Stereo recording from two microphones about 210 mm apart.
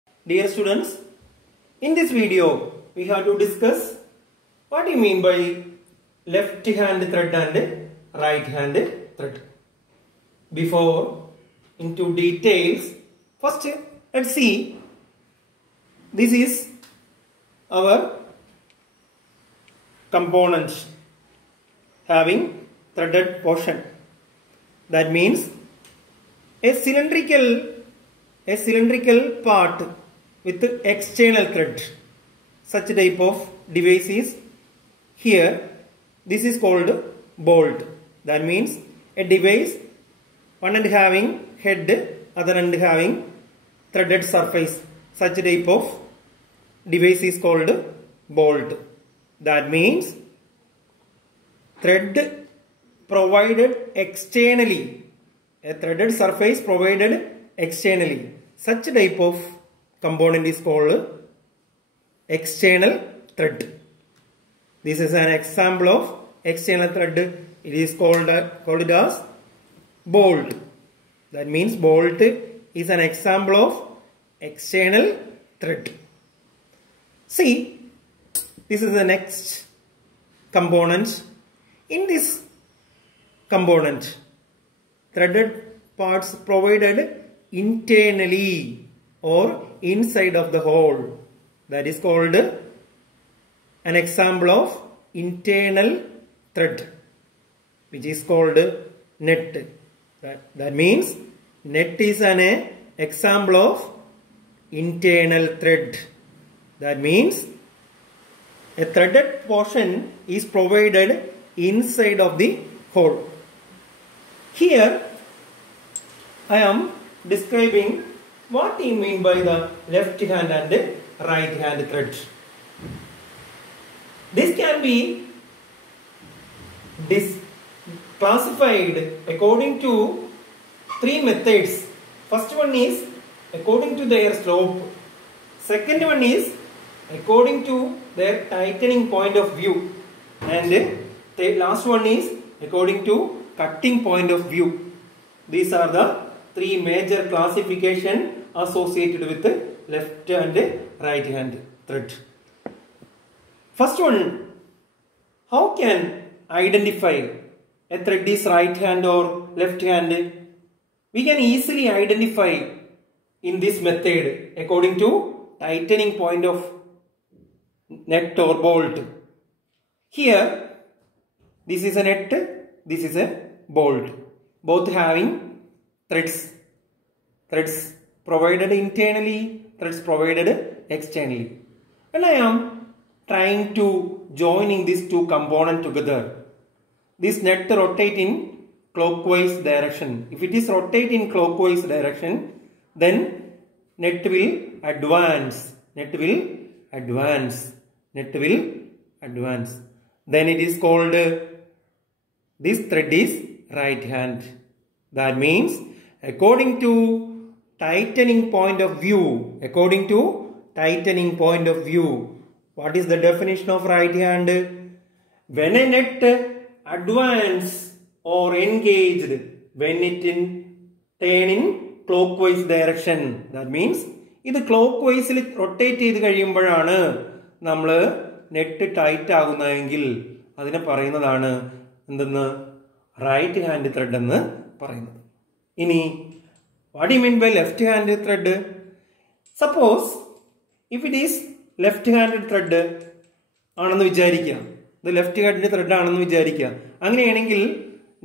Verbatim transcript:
Dear students, in this video we have to discuss what you mean by left hand thread and right hand thread. Before into details, first let's see, this is our component having threaded portion. That means a cylindrical a cylindrical part with external thread. Such type of device is here. This is called bolt. That means a device, one end having head, other end having threaded surface. Such type of device is called bolt. That means thread provided externally, a threaded surface provided externally. Such type of component is called external thread. This is an example of external thread. It is called, uh, called as bolt. That means bolt is an example of external thread. See, this is the next component. In this component, threaded parts provided internally or inside of the hole. That is called an example of internal thread, which is called net. That, that means net is an example of internal thread. That means a threaded portion is provided inside of the hole. Here I am describing what you mean by the left hand and right hand thread. This can be dis classified according to three methods. First one is according to their slope. Second one is according to their tightening point of view. And the last one is according to cutting point of view. These are the three major classification associated with the left and right hand thread. First one, how can identify a thread is right hand or left hand? We can easily identify in this method according to tightening point of net or bolt. Here, this is a net, this is a bolt. Both having threads. Threads provided internally, threads provided externally. When I am trying to joining these two components together, this net rotate in clockwise direction. If it is rotate in clockwise direction, then net will advance. Net will advance. Net will advance. Then it is called, uh, this thread is right hand. That means according to tightening point of view, according to tightening point of view, what is the definition of right hand? When a net advance or engaged, when it in turn in clockwise direction, that means this clockwise rotate ചെയ്തു കഴിയുമ്പോഴാണ് നമ്മൾ net tight ആകുന്നതെങ്കിൽ അതിനെ പറയുന്നതാണ് എന്തെന്ന് right hand thread എന്ന് പറയുന്നത്. ഇനി what do you mean by left hand thread? Suppose if it is left handed thread ആണെന്ന് വിചാരിക്കുക, ഇത് ലെഫ്റ്റ് ഹാൻഡ് ത്രെഡ് ആണെന്ന് വിചാരിക്കുക. അങ്ങനെയാണെങ്കിൽ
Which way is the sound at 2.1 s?
35° left (ahead or behind).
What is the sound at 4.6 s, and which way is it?
Speech, 35° left (ahead or behind).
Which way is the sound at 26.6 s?
35° left (ahead or behind).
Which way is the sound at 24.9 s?
35° left (ahead or behind).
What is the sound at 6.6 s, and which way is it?
Speech, 30° left (ahead or behind).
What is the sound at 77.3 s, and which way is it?
A woman's voice, 35° left (ahead or behind).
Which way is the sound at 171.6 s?
30° left (ahead or behind).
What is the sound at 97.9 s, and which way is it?
Speech, 40° left (ahead or behind).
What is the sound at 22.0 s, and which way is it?
Speech, 35° left (ahead or behind).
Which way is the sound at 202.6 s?
35° left (ahead or behind).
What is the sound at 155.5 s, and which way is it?
Speech, 30° left (ahead or behind).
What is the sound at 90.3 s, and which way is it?
Speech, 40° left (ahead or behind).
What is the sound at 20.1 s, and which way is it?
Speech, 35° left (ahead or behind).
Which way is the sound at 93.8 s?
40° left (ahead or behind).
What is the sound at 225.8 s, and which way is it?
Speech, 30° left (ahead or behind).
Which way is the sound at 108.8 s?
35° left (ahead or behind).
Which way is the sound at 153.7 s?
35° left (ahead or behind).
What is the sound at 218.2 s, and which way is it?
Speech, 25° left (ahead or behind).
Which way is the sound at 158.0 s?
30° left (ahead or behind).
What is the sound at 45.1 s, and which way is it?
Speech, 40° left (ahead or behind).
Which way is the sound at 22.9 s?
35° left (ahead or behind).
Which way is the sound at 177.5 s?
30° left (ahead or behind).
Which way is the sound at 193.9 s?
30° left (ahead or behind).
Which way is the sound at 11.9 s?
30° left (ahead or behind).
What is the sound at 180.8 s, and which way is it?
A man's voice, 30° left (ahead or behind).